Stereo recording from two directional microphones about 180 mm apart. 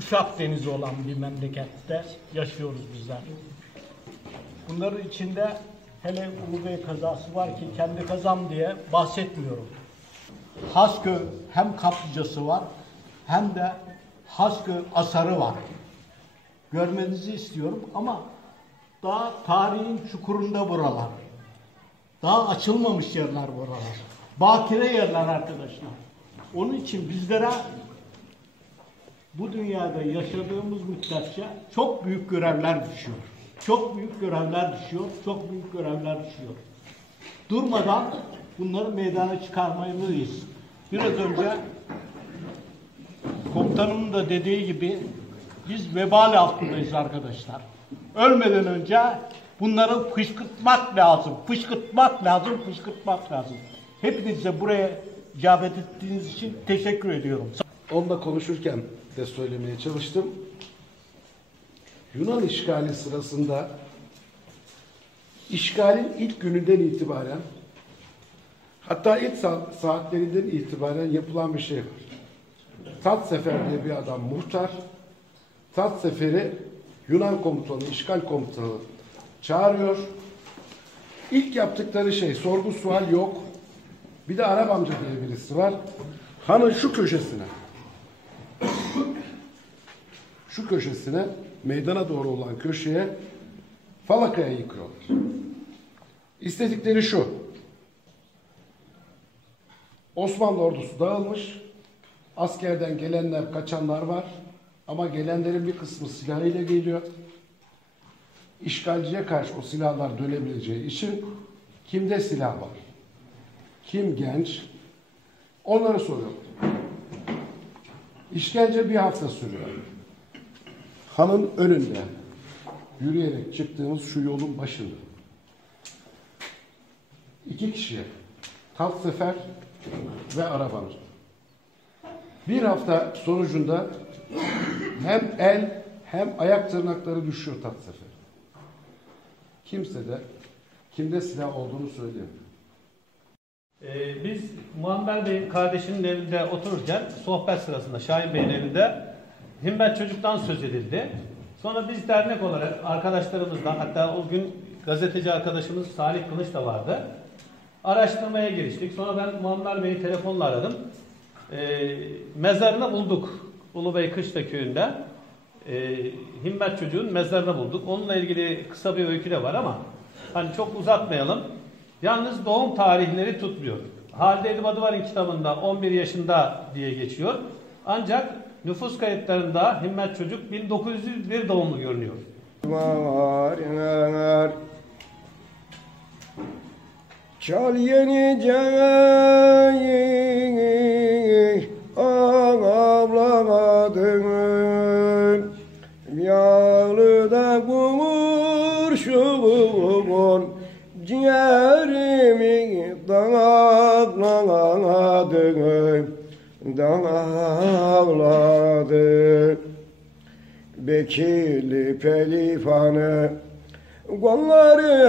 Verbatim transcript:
Uşak denizi olan bir memlekette yaşıyoruz bizler. Bunların içinde hele Ulubey kazası var ki kendi kazam diye bahsetmiyorum. Hasköy hem kaplıcası var hem de Hasköy asarı var. Görmenizi istiyorum ama daha tarihin çukurunda buralar. Daha açılmamış yerler buralar. Bakire yerler arkadaşlar. Onun için bizlere bu dünyada yaşadığımız müddetçe çok büyük görevler düşüyor. Çok büyük görevler düşüyor. Çok büyük görevler düşüyor. Durmadan bunları meydana çıkarmalıyız. Biraz önce komutanımın da dediği gibi biz vebal altındayız arkadaşlar. Ölmeden önce bunları fışkırtmak lazım. Fışkırtmak lazım. Fışkırtmak lazım. Hepinize buraya icabet ettiğiniz için teşekkür ediyorum. Onunla konuşurken de söylemeye çalıştım. Yunan işgali sırasında işgalin ilk gününden itibaren, hatta ilk saatlerinden itibaren yapılan bir şey var. Tatsefer diye bir adam muhtar, Tatsefer'i Yunan komutanı, işgal komutanı çağırıyor. İlk yaptıkları şey, sorgu sual yok. Bir de Arap amca diye birisi var. Hanın şu köşesine, şu köşesine, meydana doğru olan köşeye falakaya yıkıyorlar. İstedikleri şu: Osmanlı ordusu dağılmış, askerden gelenler, kaçanlar var ama gelenlerin bir kısmı silahıyla geliyor. İşgalciye karşı o silahlar dönebileceği için kimde silah var? Kim genç? Onları soruyor. İşkence bir hafta sürüyor. Hanın önünde yürüyerek çıktığımız şu yolun başında iki kişi, Tatsefer ve Arap amca. Bir hafta sonucunda hem el hem ayak tırnakları düşüyor Tatsefer. Kimse de kimde silah olduğunu söyleyemiyor. Ee, biz Muammer Bey kardeşinin evinde otururken sohbet sırasında Şahin Bey'in evinde Himbet Çocuk'tan söz edildi. Sonra biz dernek olarak arkadaşlarımızla, hatta o gün gazeteci arkadaşımız Salih Kılıç da vardı, araştırmaya giriştik. Sonra ben Muammer Bey'i telefonla aradım. E, mezarını bulduk. Ulubey Kışla köyünde. E, Himbet Çocuğun mezarını bulduk. Onunla ilgili kısa bir öykü de var ama hani çok uzatmayalım. Yalnız doğum tarihleri tutmuyor. Halide Edip Adıvar'ın kitabında on bir yaşında diye geçiyor. Ancak nüfus kayıtlarında Himmet Çocuk bin dokuz yüz bir doğumlu görünüyor. Çal yenice ağlamadım, yağlıda kumurşumun ciğerimi dağladım, dağladım. Bekirli pelifanı kolları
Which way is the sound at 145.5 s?
10° left (ahead or behind).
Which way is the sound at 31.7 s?
Centre (ahead or behind).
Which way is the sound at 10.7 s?
15° left (ahead or behind).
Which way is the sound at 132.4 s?
5° right (ahead or behind).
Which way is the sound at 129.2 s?
5° right (ahead or behind).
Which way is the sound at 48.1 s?
5° left (ahead or behind).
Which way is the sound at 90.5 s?
15° left (ahead or behind).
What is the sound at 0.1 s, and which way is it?
A man's voice, 10° left (ahead or behind).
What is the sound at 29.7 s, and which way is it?
A man's voice, centre (ahead or behind).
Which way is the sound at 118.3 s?
10° right (ahead or behind).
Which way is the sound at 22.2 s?
25° left (ahead or behind).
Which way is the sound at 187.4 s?
5° right (ahead or behind).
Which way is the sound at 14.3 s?
15° left (ahead or behind).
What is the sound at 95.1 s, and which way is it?
Speech, 40° left (ahead or behind).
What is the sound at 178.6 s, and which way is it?
A man's voice, 20° left (ahead or behind).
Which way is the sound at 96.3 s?
Centre (ahead or behind).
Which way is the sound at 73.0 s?
15° left (ahead or behind).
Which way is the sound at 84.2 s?
10° left (ahead or behind).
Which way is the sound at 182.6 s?
10° right (ahead or behind).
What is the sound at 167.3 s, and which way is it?
A man's voice, 15° left (ahead or behind).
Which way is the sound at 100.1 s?
5° left (ahead or behind).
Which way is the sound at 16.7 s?
15° left (ahead or behind).